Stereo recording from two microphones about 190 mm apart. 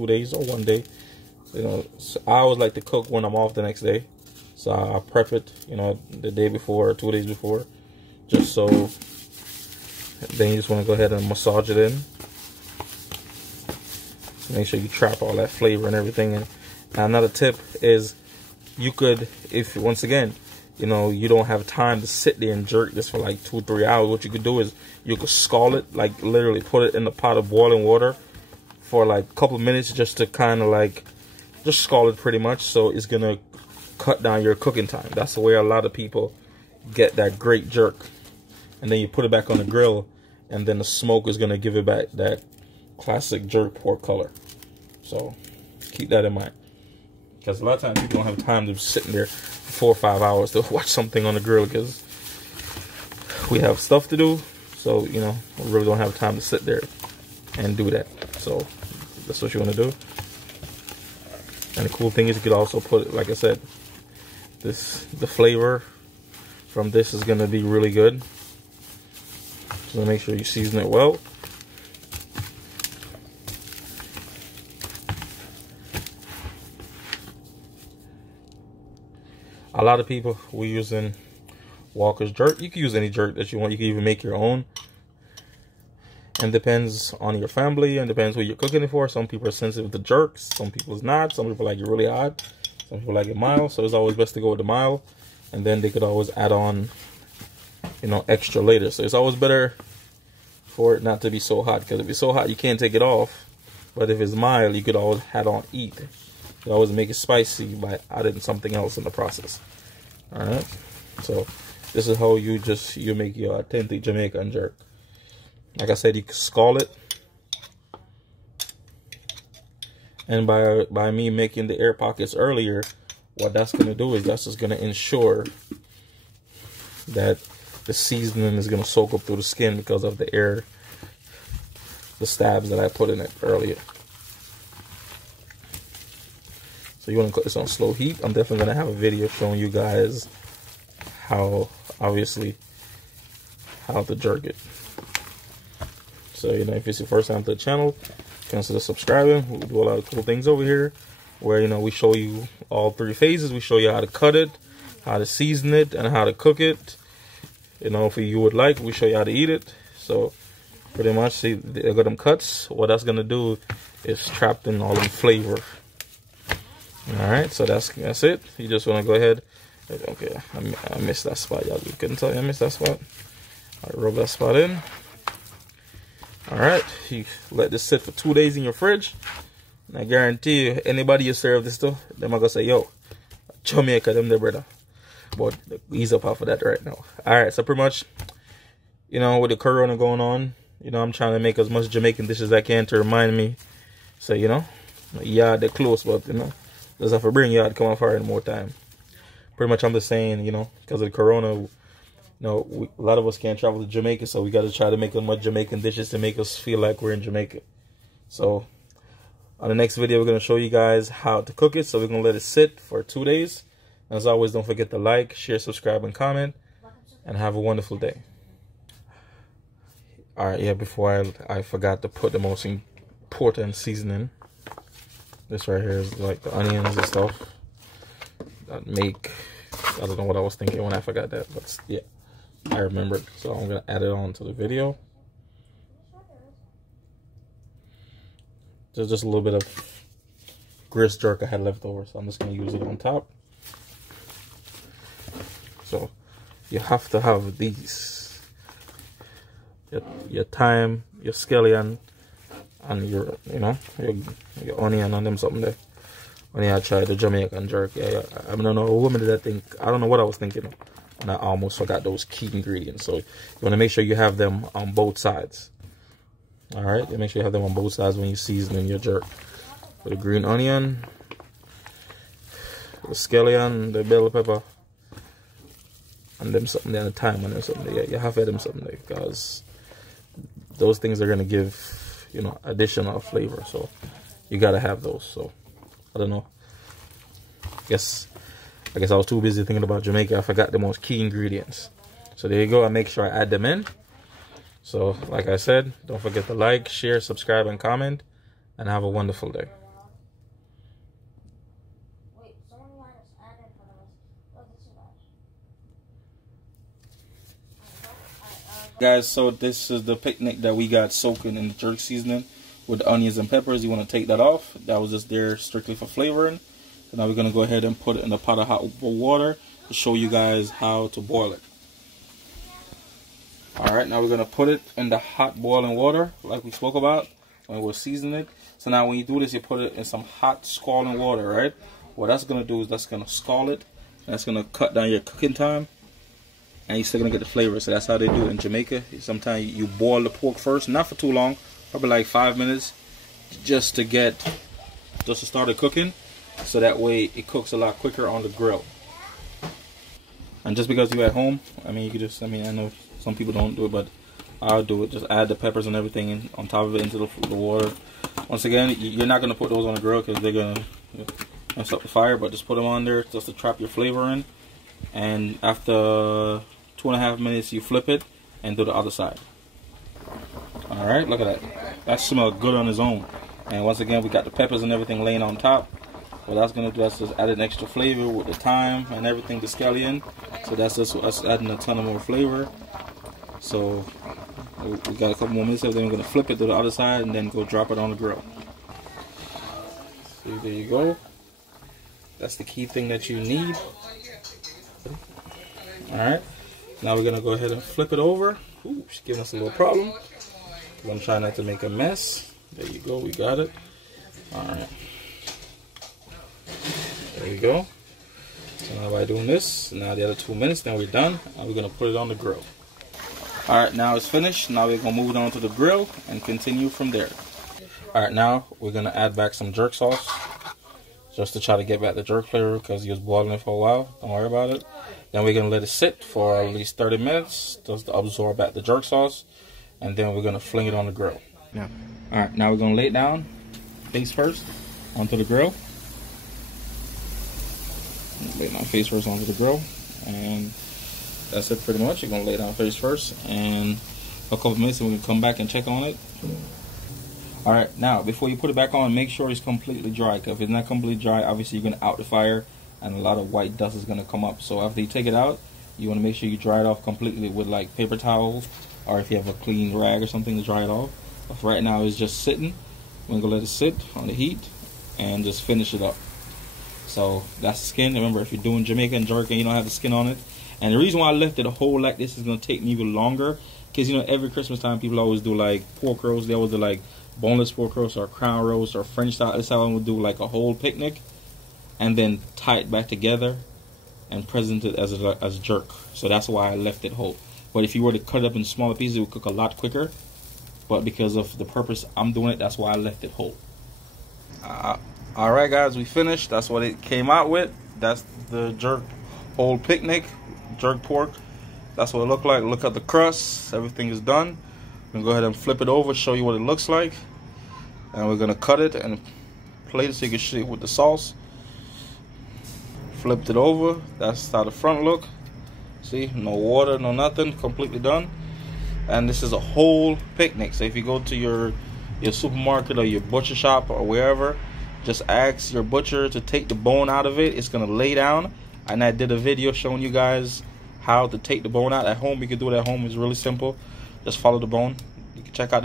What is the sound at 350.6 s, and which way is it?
Speech, 35° right (ahead or behind).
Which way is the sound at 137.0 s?
15° right (ahead or behind).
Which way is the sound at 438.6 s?
40° left (ahead or behind).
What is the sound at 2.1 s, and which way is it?
Speech, 25° right (ahead or behind).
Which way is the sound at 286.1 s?
30° right (ahead or behind).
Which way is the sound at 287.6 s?
15° right (ahead or behind).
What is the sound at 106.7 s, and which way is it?
Speech, 30° right (ahead or behind).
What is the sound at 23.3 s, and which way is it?
Speech, 10° right (ahead or behind).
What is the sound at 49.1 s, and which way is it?
Speech, 10° right (ahead or behind).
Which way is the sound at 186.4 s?
5° right (ahead or behind).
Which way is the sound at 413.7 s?
40° right (ahead or behind).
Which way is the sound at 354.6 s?
40° right (ahead or behind).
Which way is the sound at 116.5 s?
15° right (ahead or behind).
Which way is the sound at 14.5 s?
10° right (ahead or behind).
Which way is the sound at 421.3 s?
35° right (ahead or behind).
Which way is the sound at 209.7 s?
10° right (ahead or behind).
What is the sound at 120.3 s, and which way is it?
Speech, 30° right (ahead or behind).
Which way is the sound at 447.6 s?
45° left (ahead or behind).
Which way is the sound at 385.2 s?
50° right (ahead or behind).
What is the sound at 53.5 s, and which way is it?
Speech, 10° right (ahead or behind).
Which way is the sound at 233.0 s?
25° right (ahead or behind).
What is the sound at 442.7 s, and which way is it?
Speech, 30° left (ahead or behind).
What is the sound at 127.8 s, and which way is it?
Speech, 20° right (ahead or behind).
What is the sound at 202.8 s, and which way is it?
Speech, 20° right (ahead or behind).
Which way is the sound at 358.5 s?
35° right (ahead or behind).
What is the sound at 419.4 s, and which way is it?
Speech, 35° right (ahead or behind).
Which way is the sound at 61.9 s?
10° right (ahead or behind).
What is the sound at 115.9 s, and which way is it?
Speech, 20° right (ahead or behind).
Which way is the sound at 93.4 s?
40° right (ahead or behind).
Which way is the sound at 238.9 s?
30° right (ahead or behind).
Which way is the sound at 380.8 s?
50° right (ahead or behind).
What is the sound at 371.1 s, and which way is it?
A man's voice, 40° right (ahead or behind).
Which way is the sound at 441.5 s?
30° left (ahead or behind).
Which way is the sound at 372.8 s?
30° right (ahead or behind).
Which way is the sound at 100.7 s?
25° right (ahead or behind).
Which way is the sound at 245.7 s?
15° right (ahead or behind).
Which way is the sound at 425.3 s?
30° right (ahead or behind).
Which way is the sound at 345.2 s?
45° right (ahead or behind).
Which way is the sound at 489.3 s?
35° left (ahead or behind).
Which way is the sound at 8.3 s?
35° right (ahead or behind).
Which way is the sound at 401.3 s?
50° right (ahead or behind).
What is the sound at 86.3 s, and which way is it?
Speech, 15° right (ahead or behind).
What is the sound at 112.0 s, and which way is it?
Speech, 25° right (ahead or behind).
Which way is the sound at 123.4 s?
40° right (ahead or behind).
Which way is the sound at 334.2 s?
35° right (ahead or behind).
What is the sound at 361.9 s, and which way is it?
A man's voice, 35° right (ahead or behind).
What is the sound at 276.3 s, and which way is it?
Speech, 15° right (ahead or behind).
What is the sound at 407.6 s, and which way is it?
Speech, 45° right (ahead or behind).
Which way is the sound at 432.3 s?
50° left (ahead or behind).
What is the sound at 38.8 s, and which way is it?
Speech, 30° right (ahead or behind).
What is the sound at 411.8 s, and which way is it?
A man's voice, 30° right (ahead or behind).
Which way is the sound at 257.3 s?
Centre (ahead or behind).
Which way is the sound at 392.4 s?
50° right (ahead or behind).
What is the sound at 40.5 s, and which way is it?
Speech, 25° right (ahead or behind).